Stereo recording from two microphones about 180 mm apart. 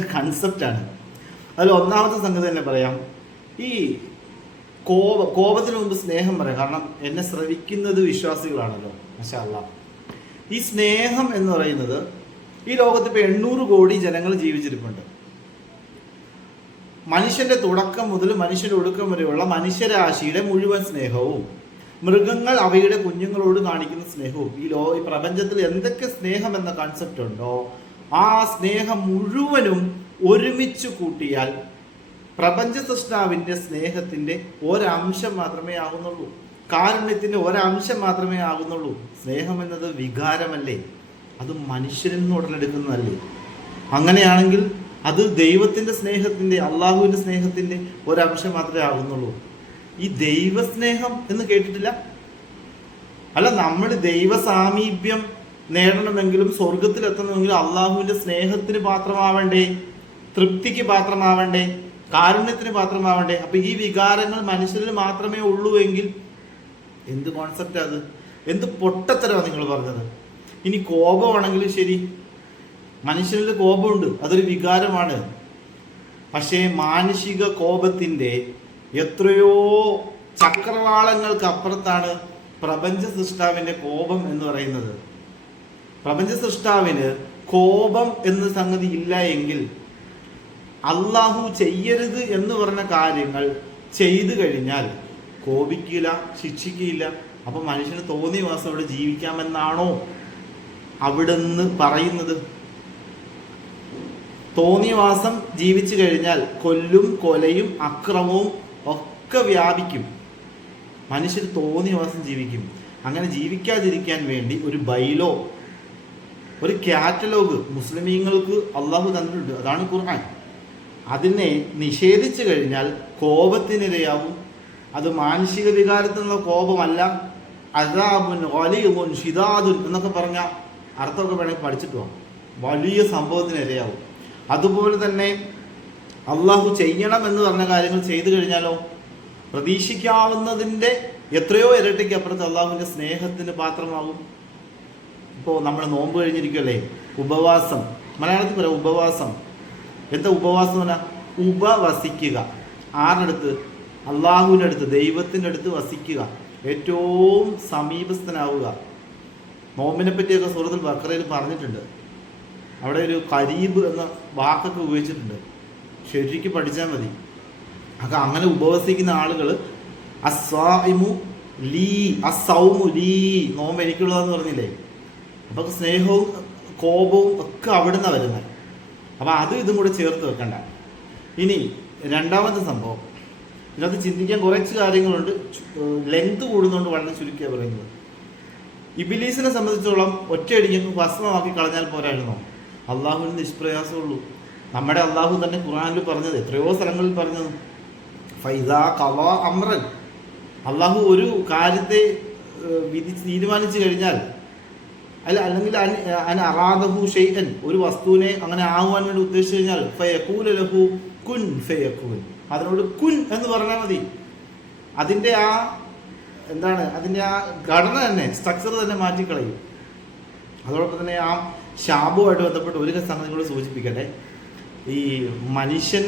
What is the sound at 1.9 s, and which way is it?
Speech, 10° left (ahead or behind).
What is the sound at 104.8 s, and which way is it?
Speech, 5° left (ahead or behind).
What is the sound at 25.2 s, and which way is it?
A man's voice, 10° left (ahead or behind).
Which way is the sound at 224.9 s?
40° right (ahead or behind).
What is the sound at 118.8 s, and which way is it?
A man's voice, 10° left (ahead or behind).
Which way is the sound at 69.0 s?
10° left (ahead or behind).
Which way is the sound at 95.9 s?
15° left (ahead or behind).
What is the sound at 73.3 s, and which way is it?
Speech, 40° right (ahead or behind).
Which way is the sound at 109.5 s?
10° left (ahead or behind).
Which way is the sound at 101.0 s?
10° left (ahead or behind).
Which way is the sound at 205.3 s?
10° left (ahead or behind).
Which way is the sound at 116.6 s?
10° left (ahead or behind).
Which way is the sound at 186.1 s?
10° left (ahead or behind).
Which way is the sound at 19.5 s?
10° left (ahead or behind).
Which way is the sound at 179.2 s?
10° left (ahead or behind).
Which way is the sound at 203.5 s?
10° left (ahead or behind).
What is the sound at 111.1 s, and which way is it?
Speech, 10° left (ahead or behind).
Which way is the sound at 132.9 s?
15° left (ahead or behind).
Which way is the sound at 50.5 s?
10° left (ahead or behind).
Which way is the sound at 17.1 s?
10° left (ahead or behind).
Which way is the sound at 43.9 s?
10° left (ahead or behind).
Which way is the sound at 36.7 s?
10° left (ahead or behind).